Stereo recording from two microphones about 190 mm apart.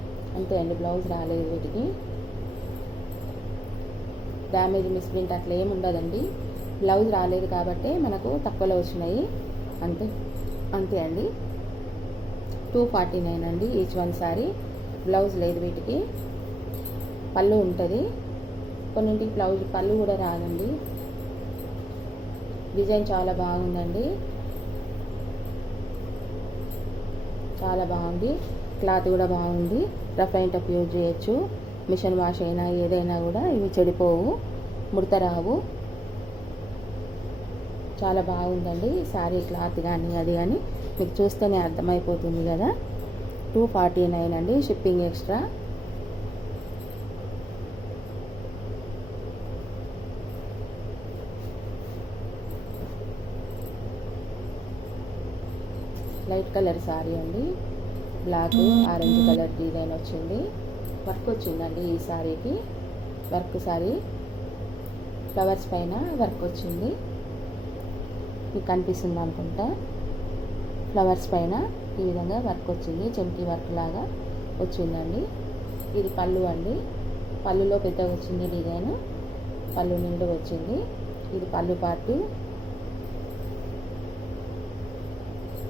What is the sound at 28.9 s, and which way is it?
A woman's voice, 20° left (ahead or behind).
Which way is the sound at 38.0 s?
25° left (ahead or behind).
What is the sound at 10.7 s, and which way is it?
A woman's voice, 15° left (ahead or behind).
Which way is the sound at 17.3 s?
20° left (ahead or behind).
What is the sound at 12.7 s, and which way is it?
A woman's voice, 20° left (ahead or behind).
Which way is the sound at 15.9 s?
15° left (ahead or behind).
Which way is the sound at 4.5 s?
20° left (ahead or behind).